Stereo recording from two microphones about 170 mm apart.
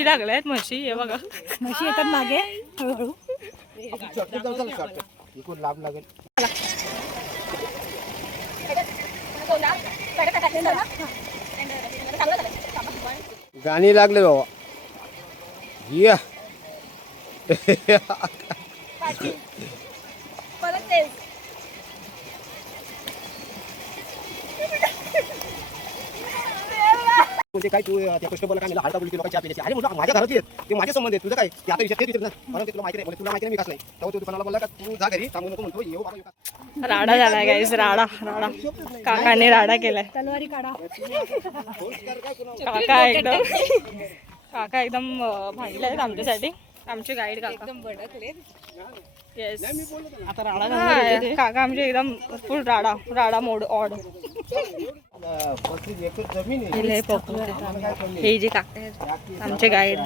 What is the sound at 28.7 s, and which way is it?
Speech, 25° left (ahead or behind).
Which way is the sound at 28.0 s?
50° left (ahead or behind).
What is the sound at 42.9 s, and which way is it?
Speech, 5° right (ahead or behind).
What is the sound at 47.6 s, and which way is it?
Speech, 45° right (ahead or behind).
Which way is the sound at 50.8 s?
Centre (ahead or behind).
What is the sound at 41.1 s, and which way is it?
Speech, 20° right (ahead or behind).